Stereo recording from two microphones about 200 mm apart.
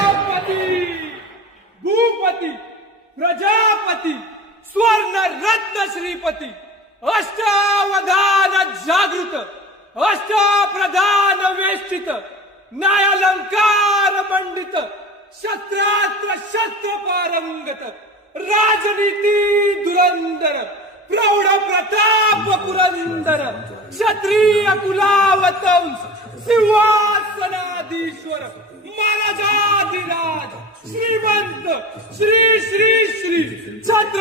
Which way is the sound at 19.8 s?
50° right (ahead or behind).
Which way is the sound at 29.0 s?
55° right (ahead or behind).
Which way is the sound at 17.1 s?
50° right (ahead or behind).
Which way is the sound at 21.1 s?
60° right (ahead or behind).